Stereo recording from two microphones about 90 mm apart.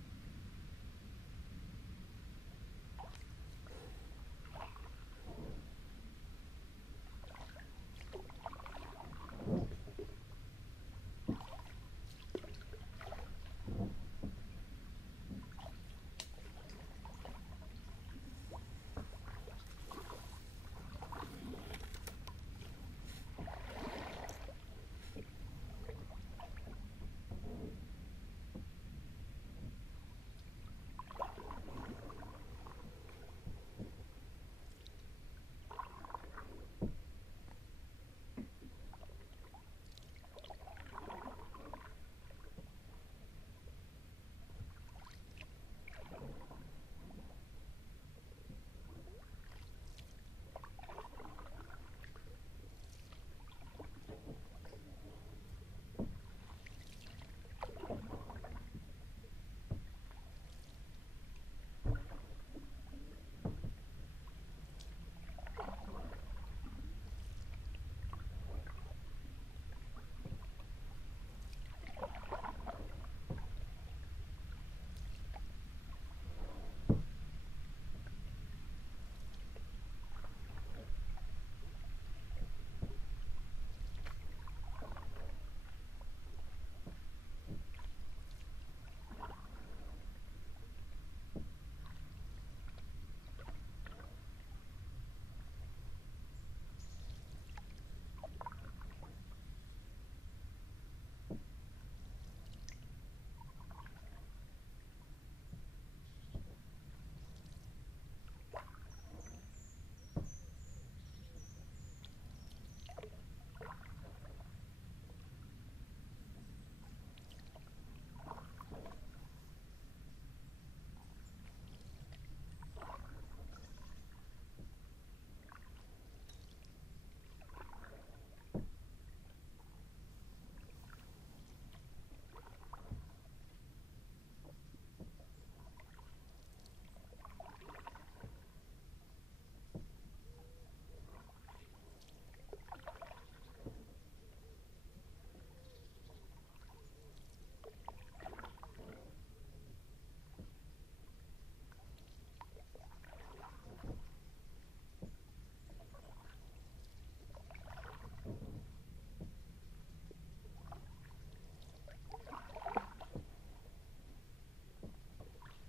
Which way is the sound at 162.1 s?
10° right (ahead or behind).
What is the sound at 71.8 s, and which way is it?
Boat, 10° right (ahead or behind).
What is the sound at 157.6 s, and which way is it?
Boat, 10° right (ahead or behind).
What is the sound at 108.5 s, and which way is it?
Boat, 5° right (ahead or behind).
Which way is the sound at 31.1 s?
15° right (ahead or behind).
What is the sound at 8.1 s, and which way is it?
Boat, 10° right (ahead or behind).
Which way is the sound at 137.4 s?
15° right (ahead or behind).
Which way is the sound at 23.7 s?
10° right (ahead or behind).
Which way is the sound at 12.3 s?
5° right (ahead or behind).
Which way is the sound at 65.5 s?
10° right (ahead or behind).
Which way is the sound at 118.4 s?
15° right (ahead or behind).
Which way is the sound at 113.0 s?
5° right (ahead or behind).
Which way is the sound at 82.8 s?
30° right (ahead or behind).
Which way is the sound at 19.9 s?
20° right (ahead or behind).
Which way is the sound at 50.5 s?
15° right (ahead or behind).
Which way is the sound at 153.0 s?
15° right (ahead or behind).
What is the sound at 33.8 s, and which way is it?
Thunder, 35° right (ahead or behind).